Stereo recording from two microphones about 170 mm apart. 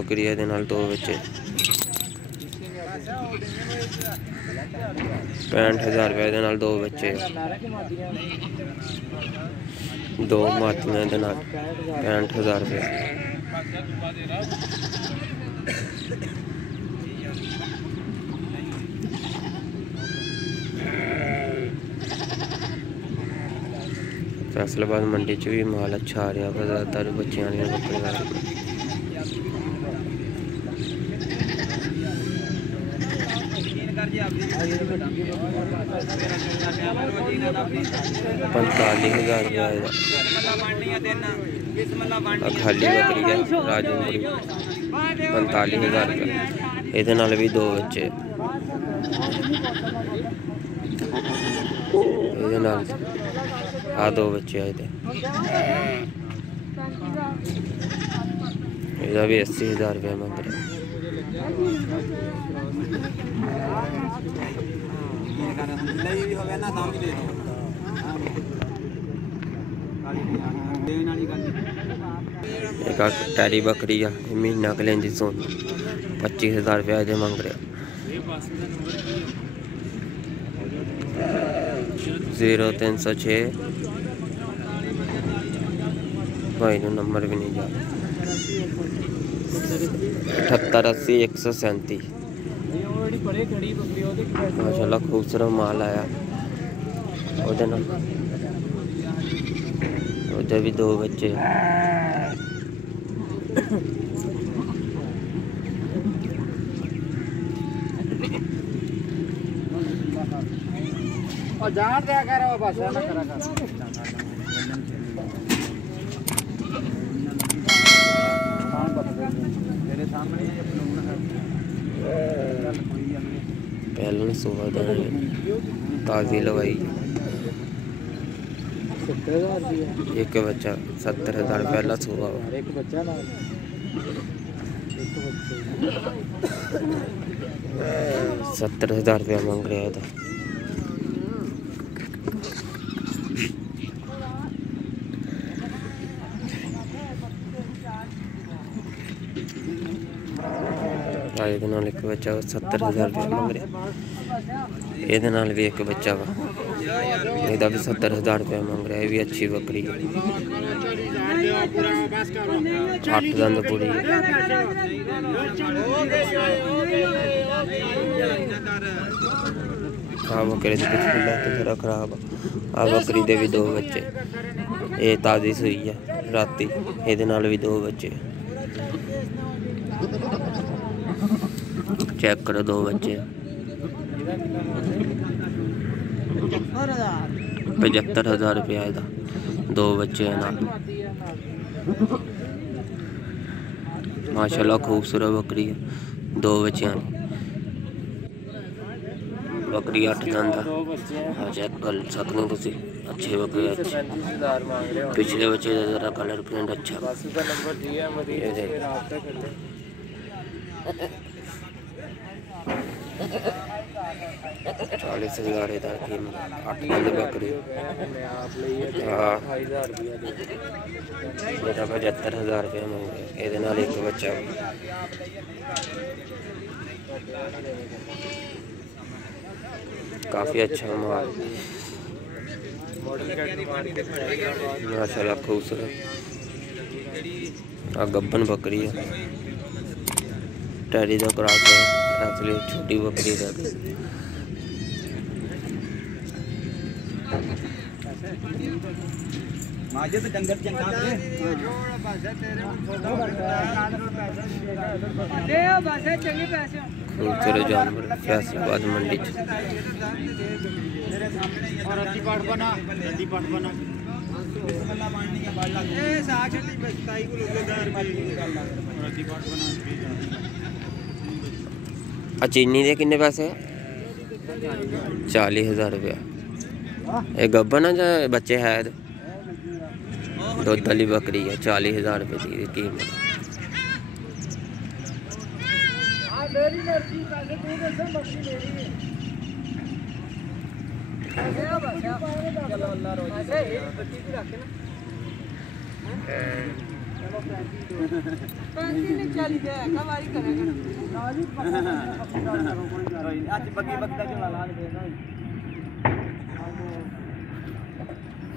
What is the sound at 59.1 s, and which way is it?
Speech, 5° right (ahead or behind).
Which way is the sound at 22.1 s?
45° left (ahead or behind).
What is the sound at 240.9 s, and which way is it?
Bell, centre (ahead or behind).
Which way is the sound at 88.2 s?
55° right (ahead or behind).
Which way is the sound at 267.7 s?
65° right (ahead or behind).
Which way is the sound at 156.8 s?
70° right (ahead or behind).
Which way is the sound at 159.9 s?
75° right (ahead or behind).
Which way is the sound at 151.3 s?
Centre (ahead or behind).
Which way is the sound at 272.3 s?
5° left (ahead or behind).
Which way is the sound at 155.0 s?
5° right (ahead or behind).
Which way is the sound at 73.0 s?
5° right (ahead or behind).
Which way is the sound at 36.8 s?
75° right (ahead or behind).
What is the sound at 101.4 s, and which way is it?
Goat, 55° right (ahead or behind).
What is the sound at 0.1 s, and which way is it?
A man's voice, centre (ahead or behind).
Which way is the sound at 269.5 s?
55° right (ahead or behind).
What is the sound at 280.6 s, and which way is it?
Speech, 5° right (ahead or behind).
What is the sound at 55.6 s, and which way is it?
Speech, 80° right.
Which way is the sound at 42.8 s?
70° right (ahead or behind).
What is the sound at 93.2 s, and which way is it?
Speech, 30° left (ahead or behind).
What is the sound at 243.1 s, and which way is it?
A man's voice, 60° right (ahead or behind).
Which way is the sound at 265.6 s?
75° right (ahead or behind).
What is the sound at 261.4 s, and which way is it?
Speech, 70° right (ahead or behind).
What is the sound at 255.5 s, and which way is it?
Speech, 80° right.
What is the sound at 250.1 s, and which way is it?
Speech, 80° right.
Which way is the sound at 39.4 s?
90° right.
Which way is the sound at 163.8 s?
75° right (ahead or behind).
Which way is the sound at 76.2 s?
5° right (ahead or behind).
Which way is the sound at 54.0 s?
Centre (ahead or behind).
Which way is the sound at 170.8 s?
65° right (ahead or behind).